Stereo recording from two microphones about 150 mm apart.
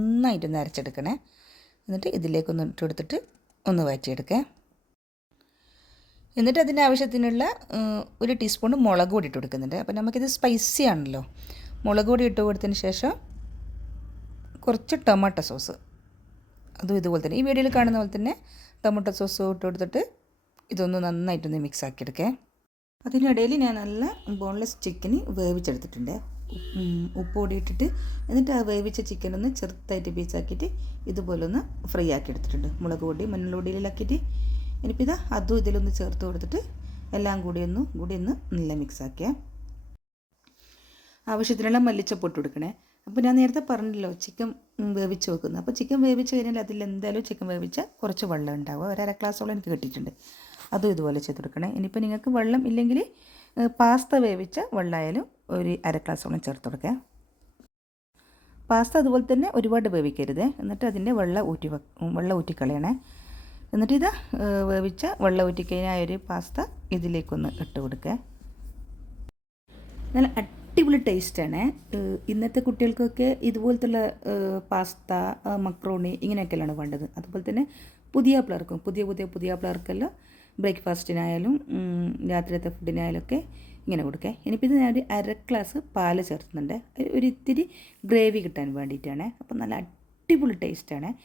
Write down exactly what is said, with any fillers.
നന്നായിട്ടൊന്ന് അരച്ചെടുക്കണേ. എന്നിട്ട് ഇതിലേക്കൊന്ന് ഇട്ട് കൊടുത്തിട്ട് ഒന്ന് വഴറ്റിയെടുക്കേ. എന്നിട്ട് അതിൻ്റെ ആവശ്യത്തിനുള്ള ഒരു ടീസ്പൂൺ മുളക് പൊടി ഇട്ട് കൊടുക്കുന്നുണ്ട്. അപ്പോൾ നമുക്കിത് സ്പൈസി ആണല്ലോ. മുളക് പൊടി ഇട്ട് കൊടുത്തതിന് ശേഷം കുറച്ച് ടൊമാറ്റോ സോസ്, അതും ഇതുപോലെ തന്നെ ഈ വീഡിയോയിൽ കാണുന്ന പോലെ തന്നെ ടൊമാറ്റോ സോസ് ഇട്ട് കൊടുത്തിട്ട് ഇതൊന്ന് നന്നായിട്ടൊന്ന് മിക്സ് ആക്കിയെടുക്കേ. അതിനിടയിൽ ഞാൻ നല്ല ബോൺലെസ് ചിക്കൻ വേവിച്ചെടുത്തിട്ടുണ്ട്. ഉപ്പ് പൊടി ഇട്ടിട്ട് എന്നിട്ട് ആ വേവിച്ച ചിക്കൻ ഒന്ന് ചെറുതായിട്ട് പീസാക്കിയിട്ട് ഇതുപോലെ ഒന്ന് ഫ്രൈ ആക്കി എടുത്തിട്ടുണ്ട്. മുളക് പൊടി മഞ്ഞൾപ്പൊടിയിലാക്കിയിട്ട് ഇനിയിപ്പോൾ ഇതാ അതും ഇതിലൊന്ന് ചേർത്ത് കൊടുത്തിട്ട് എല്ലാം കൂടി ഒന്ന് കൂടി ഒന്ന് നല്ല മിക്സ് ആക്കിയാൽ ആവശ്യത്തിനുള്ള മല്ലിച്ചപ്പ് ഇട്ട് കൊടുക്കണേ. അപ്പോൾ ഞാൻ നേരത്തെ പറഞ്ഞല്ലോ ചിക്കൻ വേവിച്ച് വെക്കുന്നത്. അപ്പോൾ ചിക്കൻ വേവിച്ച് കഴിഞ്ഞാൽ അതിൽ എന്തായാലും ചിക്കൻ വേവിച്ച കുറച്ച് വെള്ളം ഉണ്ടാവുക. ഒരു അര ഗ്ലാസോളം എനിക്ക് കിട്ടിയിട്ടുണ്ട്. അതും ഇതുപോലെ ചെയ്ത് കൊടുക്കണേ. ഇനിയിപ്പോൾ നിങ്ങൾക്ക് വെള്ളം ഇല്ലെങ്കിൽ പാസ്ത വേവിച്ച വെള്ളമായാലും ഒരു അര ഗ്ലാസോളം ചേർത്ത് കൊടുക്കുക. പാസ്ത അതുപോലെ തന്നെ ഒരുപാട് വേവിക്കരുത്. എന്നിട്ട് അതിൻ്റെ വെള്ളം ഊറ്റി വെള്ളം ഊറ്റിക്കളയണേ. എന്നിട്ട് ഇതാ വേവിച്ച വെള്ളം ഊറ്റിക്കഴിഞ്ഞാൽ ഒരു പാസ്ത ഇതിലേക്കൊന്ന് ഇട്ട് കൊടുക്കുക. നല്ല അടിപൊളി ടേസ്റ്റാണ്. ഇന്നത്തെ കുട്ടികൾക്കൊക്കെ ഇതുപോലത്തുള്ള പാസ്ത മക്രോണി ഇങ്ങനെയൊക്കെയാണ് വേണ്ടത്. അതുപോലെ തന്നെ പുതിയ പിള്ളേർക്കും പുതിയ പുതിയ പുതിയ പിള്ളേർക്കെല്ലാം ബ്രേക്ക്ഫാസ്റ്റിനായാലും രാത്രിയത്തെ ഫുഡിനായാലും ഒക്കെ ഇങ്ങനെ കൊടുക്കുക. ഇനിയിപ്പോൾ ഇത് ഞാൻ ഒരു അര ഗ്ലാസ് പാല് ചേർത്തുന്നുണ്ട്, ഒരു ഇത്തിരി ഗ്രേവി കിട്ടാൻ വേണ്ടിയിട്ടാണ്. അപ്പോൾ നല്ല അടിപൊളി ടേസ്റ്റാണ്.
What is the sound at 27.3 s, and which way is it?
A woman's voice, 25° right (ahead or behind).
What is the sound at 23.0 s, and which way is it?
A woman's voice, 15° right (ahead or behind).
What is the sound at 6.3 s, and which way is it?
A woman's voice, centre (ahead or behind).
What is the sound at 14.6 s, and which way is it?
A woman's voice, 5° right (ahead or behind).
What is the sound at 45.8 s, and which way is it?
Speech, 15° right (ahead or behind).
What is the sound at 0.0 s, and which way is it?
Speech, centre (ahead or behind).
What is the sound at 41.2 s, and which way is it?
Speech, 10° right (ahead or behind).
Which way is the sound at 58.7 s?
10° right (ahead or behind).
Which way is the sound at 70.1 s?
15° right (ahead or behind).